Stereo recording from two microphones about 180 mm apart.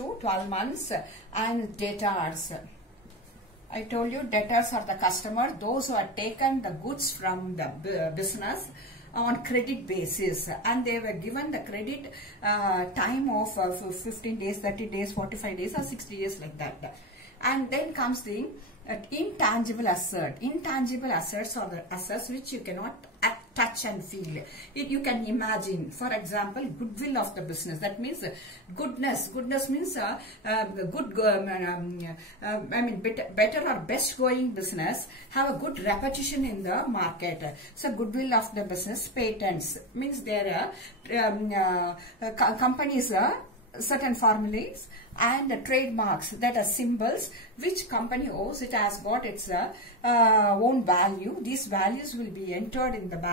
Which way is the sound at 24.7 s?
60° left (ahead or behind).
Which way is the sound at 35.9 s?
65° left (ahead or behind).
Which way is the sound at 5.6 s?
50° left (ahead or behind).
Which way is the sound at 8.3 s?
60° left (ahead or behind).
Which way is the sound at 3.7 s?
40° left (ahead or behind).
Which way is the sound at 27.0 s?
65° left (ahead or behind).